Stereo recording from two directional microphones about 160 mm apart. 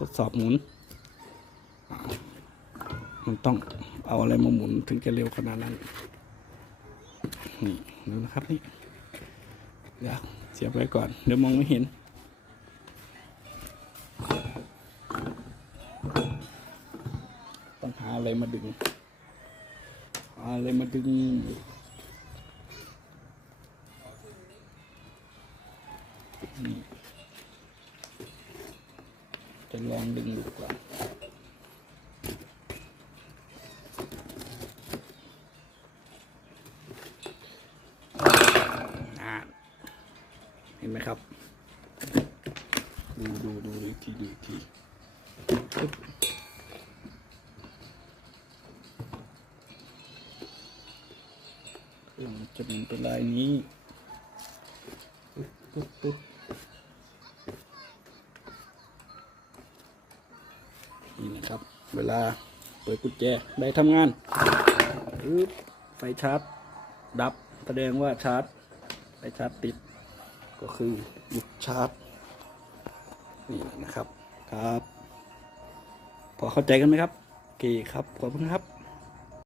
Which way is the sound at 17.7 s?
40° right (ahead or behind).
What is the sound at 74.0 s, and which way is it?
Speech, 10° right (ahead or behind).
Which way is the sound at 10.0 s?
45° left (ahead or behind).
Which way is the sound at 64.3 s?
10° right (ahead or behind).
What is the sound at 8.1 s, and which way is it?
Speech, 45° left (ahead or behind).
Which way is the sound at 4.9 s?
55° left (ahead or behind).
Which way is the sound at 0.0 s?
45° left (ahead or behind).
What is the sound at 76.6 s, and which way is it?
Speech, 5° right (ahead or behind).